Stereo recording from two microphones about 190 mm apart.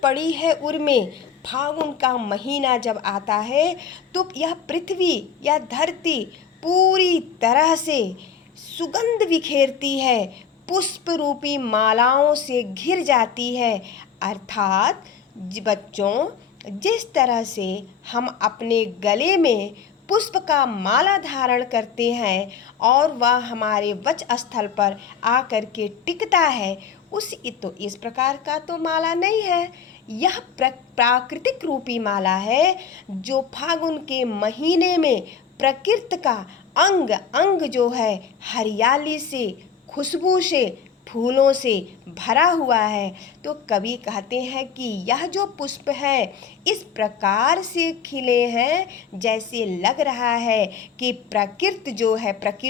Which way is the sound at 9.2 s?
20° right (ahead or behind).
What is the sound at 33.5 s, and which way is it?
A woman's voice, 20° right (ahead or behind).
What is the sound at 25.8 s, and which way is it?
A woman's voice, 20° right (ahead or behind).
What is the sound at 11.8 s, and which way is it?
A woman's voice, 20° right (ahead or behind).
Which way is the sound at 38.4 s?
20° right (ahead or behind).